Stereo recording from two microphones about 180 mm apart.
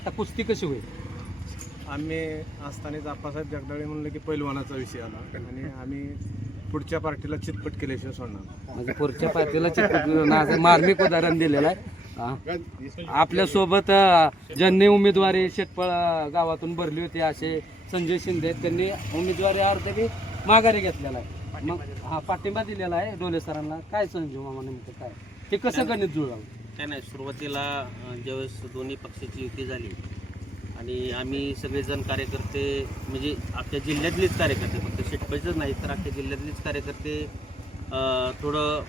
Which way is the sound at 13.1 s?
10° left (ahead or behind).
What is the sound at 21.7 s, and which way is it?
Speech, 25° left (ahead or behind).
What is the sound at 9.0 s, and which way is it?
A man's voice, 30° left (ahead or behind).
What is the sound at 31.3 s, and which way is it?
Speech, 5° right (ahead or behind).